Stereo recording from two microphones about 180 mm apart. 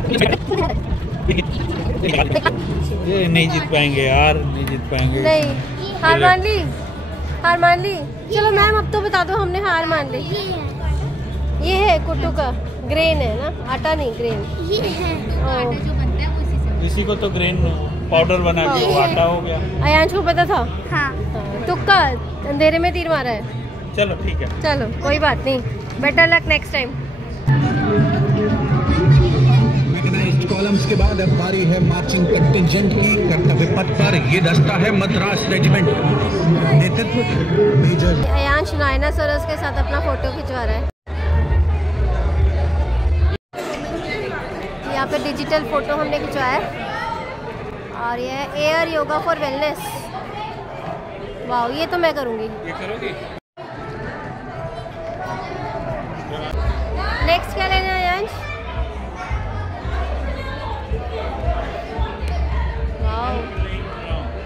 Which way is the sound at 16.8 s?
25° left (ahead or behind).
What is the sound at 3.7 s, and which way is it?
Speech, 40° left (ahead or behind).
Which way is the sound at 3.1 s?
55° left (ahead or behind).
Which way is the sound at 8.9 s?
Centre (ahead or behind).